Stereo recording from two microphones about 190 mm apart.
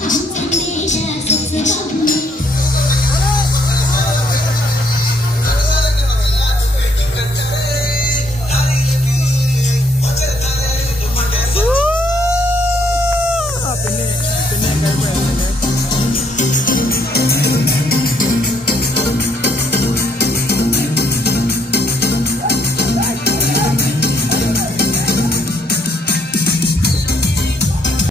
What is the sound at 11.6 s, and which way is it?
Music, 10° right (ahead or behind).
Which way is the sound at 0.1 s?
40° left (ahead or behind).